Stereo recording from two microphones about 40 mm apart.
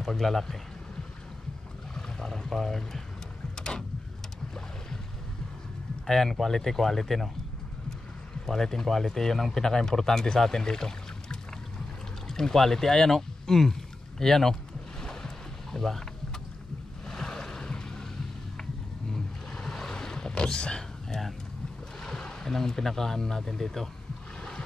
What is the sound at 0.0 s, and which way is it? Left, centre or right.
Speech, centre.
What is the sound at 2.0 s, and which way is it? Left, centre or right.
Pour, centre.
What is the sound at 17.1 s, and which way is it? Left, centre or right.
Waves, centre.